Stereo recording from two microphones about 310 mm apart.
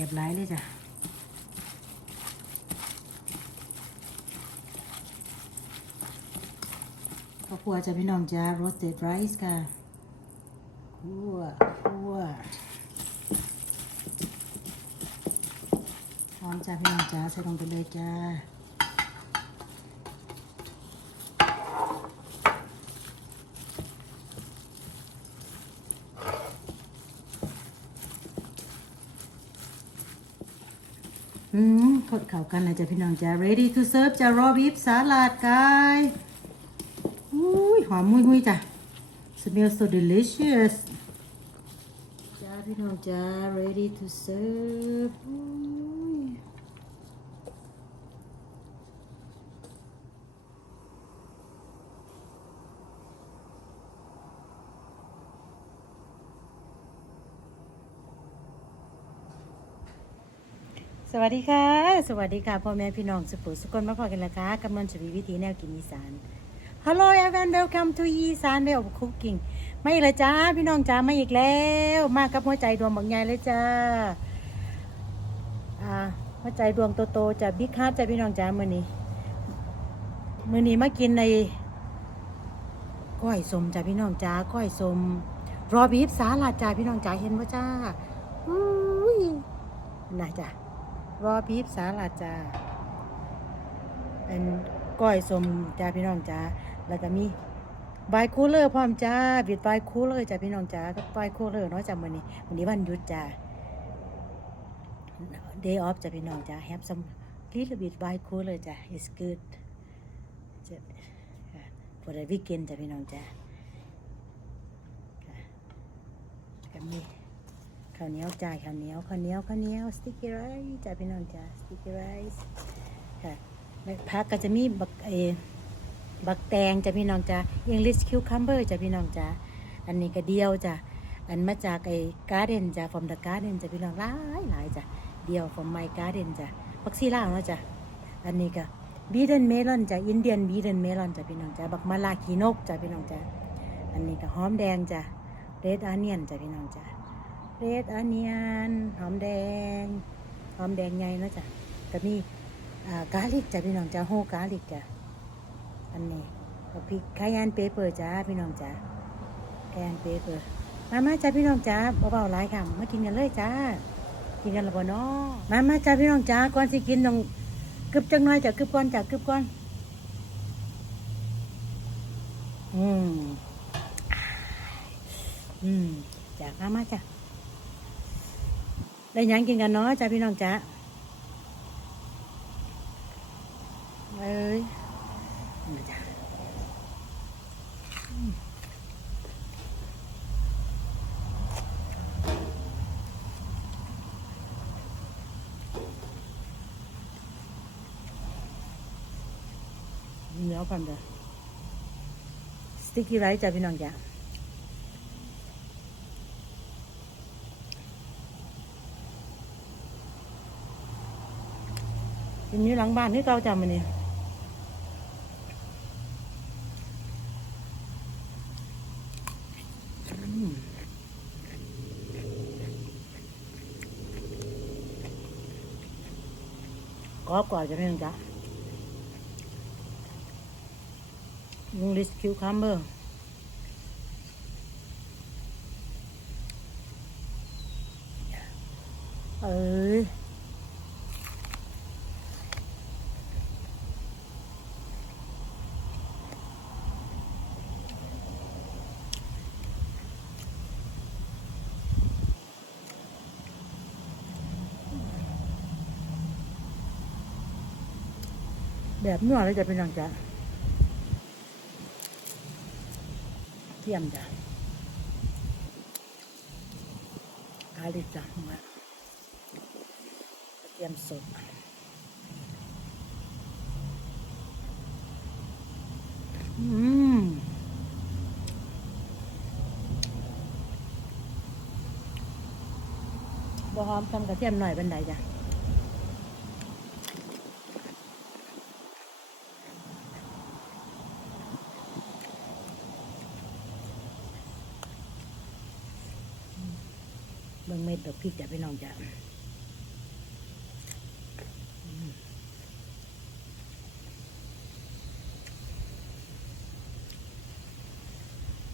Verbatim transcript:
เก็บไล่เลยจ้ะข้าวคั่วจะพี่น้องจ้า roasted rice ค่ะคั่วคั่วหอมจ้าพี่น้องจ้าใส่ลงไปเลยจ้าอืมเข้ากันนะจ๊ะพี่น้องจ้า ready to serve จ้า raw beef salad guys อุ้ยหอมมุ้ยๆจ้ะ smell so delicious จ้าพี่น้องจ้า ready to serve สวัสดีค่ะสวัสดีค่ะพ่อแม่พี่น้องสุขุสุขคนมาพอกันละค่ะกำลังจะมีวิธีแนวกินอีสาน Hello everyone welcome to อีสาน way of cooking มาอีกแล้วจ้าพี่น้องจ้ามาอีกแล้วมากับหัวใจดวงบางใหญ่เลยจ้าอ่าหัวใจดวงโตๆจ้าบิ๊กฮาร์ทจ้าพี่น้องจ้ามื้อนี้มื้อนี้มากินในก้อยส้มจ้าพี่น้องจ้าก้อยส้มรอบีฟสาลัดจ้าพี่น้องจ้าเห็นบ่จ้าอุ้ยน่าจ้ารอบีฟสาลัดจ้าเป็นก้อยส้มจ้าพี่น้องจ้าแล้วก็มีไบคูลเลอร์พร้อมจ้าบิดไบคูลเลอร์จ้าพี่น้องจ้าก็ไบคูลเลอร์เนาะจ้ามื้อนี้วันนี้วันหยุดจ้า day off จ้าพี่น้องจ้า have some little bit ไบคูลเลอร์จ้า it's good for the weekend จ้าพี่น้องจ้าก็มีข้าวเหนียวจ้าข้าวเหนียวข้าวเหนียวข้าวเหนียวสติ๊กเกอร์ไรซ์จ้าพี่น้องจ้าสติ๊กเกอร์ไรซ์ค่ะผักก็จะมีบักเอบักแตงจ้าพี่น้องจ้า English cucumber จ้าพี่น้องจ้าอันนี้ก็เดียวจ้าอันมาจากไอ้ garden จ้า from the garden จ้าพี่น้องหลายหลายจ้าเดียว from my garden จ้าบักซีล่าเนาะจ้าอันนี้ก็บีเดนเมลอนจ้า Indian บีเดนเมลอนจ้าพี่น้องจ้าบักมะลาขีนกจ้าพี่น้องจ้าอันนี้ก็หอมแดงจ้า red onion จ้าพี่น้องจ้าเรดอเนียนหอมแดงหอมแดงใหญ่เนาะจ้ะก็มีอ่ากาลิกจ้ะพี่น้องจ้ะโฮกาลิกจ้ะ อันนี้บักพริกไข่อันเปเปอร์จ้าพี่น้องจ้าไข่อันเปเปอร์มามาจ้าพี่น้องจ้าเบาๆหลายคำมากินกันเลยจ้ากินกันละบ่เนาะมามาจ้าพี่น้องจ้าก่อนสิกินต้องกึบจังหน่อยจ้ากึบก่อนจ้ากึบก่อนอืมอืมจ้ามามาจ้าได้ยังกินกันเนาะจ้าพี่น้องจ้าเอ้ยมาจ้าเหนียวพันเด้อสติ๊กกี้ไรซ์จ้าพี่น้องจ้าเป็นอยู่หลังบ้านที่เก่าจ้ามันนี่กรอบกว่าจ้าพี่น้องจ้าลุงลิสคิวคัมเบอร์เอ้ยแบบนัวเลยจะเป็นยังไงเทียมจ้ะกาลิกจ้ะมาเทียมสดอืมบะหอมทำกระเทียมหน่อยเป็นไรจ้ะเบิ่งเม็ดดอกพริกจ้ะพี่น้องจ้ะ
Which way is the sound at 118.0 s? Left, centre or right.
Centre.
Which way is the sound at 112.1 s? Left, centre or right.
Centre.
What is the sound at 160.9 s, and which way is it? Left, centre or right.
Speech, centre.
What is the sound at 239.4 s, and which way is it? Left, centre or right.
Speech, centre.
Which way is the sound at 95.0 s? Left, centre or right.
Centre.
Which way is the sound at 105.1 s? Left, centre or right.
Centre.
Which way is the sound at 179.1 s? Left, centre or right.
Centre.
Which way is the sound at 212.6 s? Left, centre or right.
Centre.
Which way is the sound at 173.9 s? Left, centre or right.
Centre.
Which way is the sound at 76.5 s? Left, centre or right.
Centre.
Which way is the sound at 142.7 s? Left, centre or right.
Centre.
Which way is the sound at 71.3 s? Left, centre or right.
Centre.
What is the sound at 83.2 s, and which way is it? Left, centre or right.
Speech, centre.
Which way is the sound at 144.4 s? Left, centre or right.
Centre.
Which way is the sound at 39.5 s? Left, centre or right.
Centre.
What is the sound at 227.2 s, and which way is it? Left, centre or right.
Speech, centre.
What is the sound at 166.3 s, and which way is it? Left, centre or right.
Speech, centre.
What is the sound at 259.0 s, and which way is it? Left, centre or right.
Speech, centre.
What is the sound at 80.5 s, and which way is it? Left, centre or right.
Speech, centre.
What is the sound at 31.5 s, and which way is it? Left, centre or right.
Speech, centre.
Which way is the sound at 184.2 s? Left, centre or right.
Centre.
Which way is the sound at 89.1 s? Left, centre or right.
Centre.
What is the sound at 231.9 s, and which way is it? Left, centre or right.
Speech, centre.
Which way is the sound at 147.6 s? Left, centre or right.
Centre.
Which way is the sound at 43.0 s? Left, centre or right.
Centre.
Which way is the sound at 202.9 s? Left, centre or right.
Centre.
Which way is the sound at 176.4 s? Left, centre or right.
Centre.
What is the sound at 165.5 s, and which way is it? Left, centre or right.
Speech, centre.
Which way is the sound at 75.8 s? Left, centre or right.
Centre.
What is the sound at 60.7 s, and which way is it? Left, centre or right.
A woman's voice, centre.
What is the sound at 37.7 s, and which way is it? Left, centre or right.
Speech, centre.